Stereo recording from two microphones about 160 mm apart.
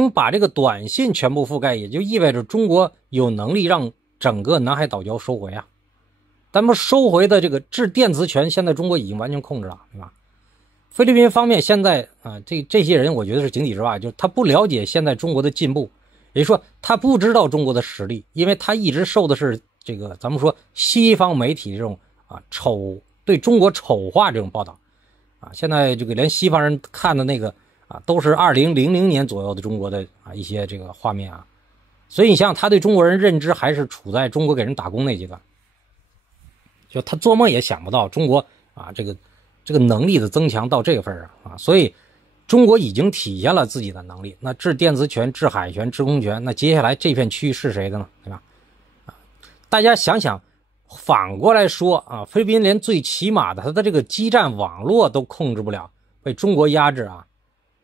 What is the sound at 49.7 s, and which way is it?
Speech, 5° right (ahead or behind).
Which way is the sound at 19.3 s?
5° right (ahead or behind).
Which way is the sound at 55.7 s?
10° right (ahead or behind).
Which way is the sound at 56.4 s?
5° right (ahead or behind).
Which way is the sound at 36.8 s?
25° right (ahead or behind).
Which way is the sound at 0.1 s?
10° right (ahead or behind).